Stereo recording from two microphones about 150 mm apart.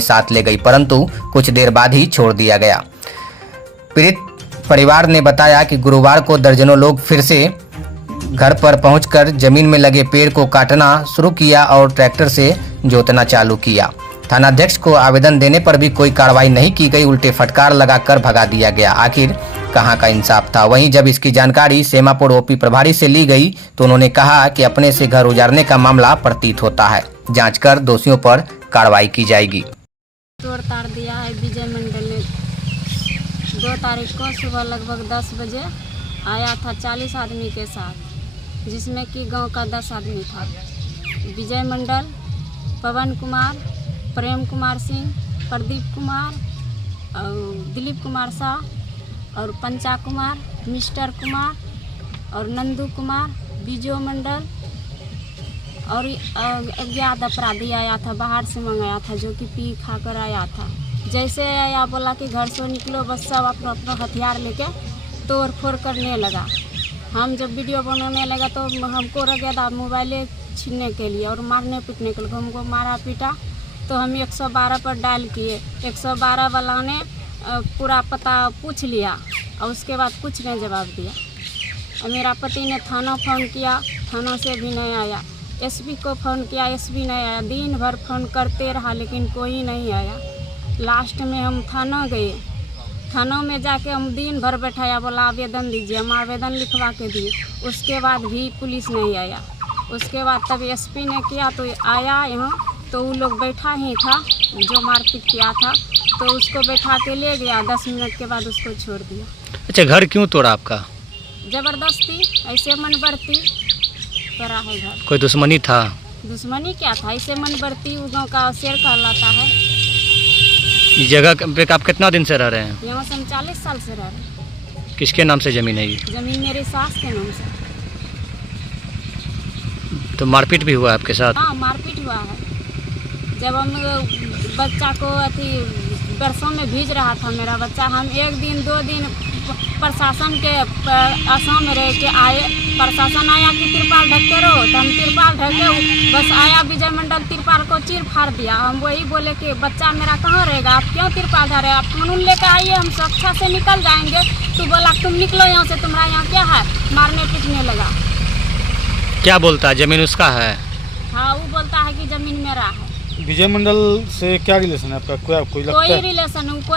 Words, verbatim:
साथ ले गई, परंतु कुछ देर बाद ही छोड़ दिया गया। पीड़ित परिवार ने बताया कि गुरुवार को दर्जनों लोग फिर से घर पर पहुंचकर जमीन में लगे पेड़ को काटना शुरू किया और ट्रैक्टर से जोतना चालू किया। थानाध्यक्ष को आवेदन देने पर भी कोई कार्रवाई नहीं की गई, उल्टे फटकार लगाकर भगा दिया गया। आखिर कहां का इंसाफ था। वहीं जब इसकी जानकारी सेमापुर ओपी प्रभारी से ली गई तो उन्होंने कहा कि अपने से घर उजाड़ने का मामला प्रतीत होता है, जांच कर दोषियों पर कार्रवाई की जाएगी। तोड़ ताड़ दिया है विजय मंडल ने। दो तारीख को सुबह लगभग दस बजे आया था चालीस आदमी के साथ, जिसमें कि गांव का दस आदमी था। विजय मंडल, पवन कुमार, प्रेम कुमार सिंह, प्रदीप कुमार और दिलीप कुमार शाह और पंचा कुमार, मिस्टर कुमार और नंदू कुमार, विजय मंडल और अज्ञात अपराधी आया था, बाहर से मंगाया था, जो कि पी खा कर आया था। जैसे आया बोला कि घर से निकलो, बस सब अपना अपना हथियार लेके तोड़ फोड़ करने लगा। हम जब वीडियो बनाने लगा तो हमको रह गया था मोबाइलें छीनने के लिए और मारने पीटने के लिए। हमको मारा पीटा तो हम एक सौ बारह पर डायल किए। एक सौ बारह वाला ने पूरा पता पूछ लिया और उसके बाद कुछ नहीं जवाब दिया। और मेरा पति ने थाना फ़ोन किया, थाना से भी नहीं आया। एसपी को फ़ोन किया, एसपी नहीं आया। दिन भर फ़ोन करते रहा लेकिन कोई नहीं आया। लास्ट में हम थाना गए, थाना में जाके हम दिन भर बैठाया, बोला आवेदन दीजिए। हम आवेदन लिखवा के दिए, उसके बाद भी पुलिस नहीं आया। उसके बाद तब एसपी ने किया तो आया यहाँ, तो वो लोग बैठा ही था जो मारपीट किया था, तो उसको बैठा के ले गया। दस मिनट के बाद उसको छोड़ दिया। अच्छा, घर क्यों तोड़ा आपका? जबरदस्ती, ऐसे मन बढ़ती तोड़ा है घर। कोई दुश्मनी था? दुश्मनी क्या था, ऐसे मन बढ़ती। वो गाँव का शेर कहलाता है। इस जगह पे आप कितना दिन से रह रहे हैं? यहाँ से हम चालीस साल से रह रहे हैं। किसके नाम से जमीन है ये? जमीन मेरी सास के नाम से। तो मारपीट भी हुआ आपके साथ? हाँ, मारपीट हुआ है। जब हम बच्चा को अथी बरसों में भेज रहा था मेरा बच्चा, हम एक दिन दो दिन प्रशासन के आशा में रह के आए। प्रशासन आया कि तिरपाल ढक के रहो, तो हम तिरपाल ढके, बस आया विजय मंडल तिरपाल को चीर फाड़ दिया। हम वही बोले कि बच्चा मेरा कहाँ रहेगा, आप क्यों तिरपाल ढा रहे, आप कानून लेकर आइए, हम सुरक्षा से निकल जाएंगे। तो बोला तुम निकलो यहाँ से, तुम्हारा यहाँ क्या है, मारने पीटने लगा। क्या बोलता है, जमीन उसका है? हाँ, वो बोलता है कि जमीन मेरा है। विजय मंडल से क्या रिलेशन है आपका? कोई, कोई, कोई रिलेशन है?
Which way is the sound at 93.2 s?
25° left (ahead or behind).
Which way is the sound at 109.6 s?
Centre (ahead or behind).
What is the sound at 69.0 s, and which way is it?
A woman's voice, 20° left (ahead or behind).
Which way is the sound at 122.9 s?
35° left (ahead or behind).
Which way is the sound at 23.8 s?
20° right (ahead or behind).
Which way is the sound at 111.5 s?
30° left (ahead or behind).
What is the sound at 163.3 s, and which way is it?
Speech, 25° left (ahead or behind).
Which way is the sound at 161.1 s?
35° left (ahead or behind).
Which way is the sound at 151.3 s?
35° left (ahead or behind).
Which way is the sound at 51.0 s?
35° left (ahead or behind).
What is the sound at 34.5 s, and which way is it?
Speech, 30° left (ahead or behind).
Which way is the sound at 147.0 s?
25° left (ahead or behind).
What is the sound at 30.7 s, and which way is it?
Vehicle, 30° left (ahead or behind).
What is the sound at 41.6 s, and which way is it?
Speech, 25° left (ahead or behind).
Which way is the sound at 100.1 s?
30° left (ahead or behind).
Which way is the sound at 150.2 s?
20° left (ahead or behind).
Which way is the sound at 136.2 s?
35° left (ahead or behind).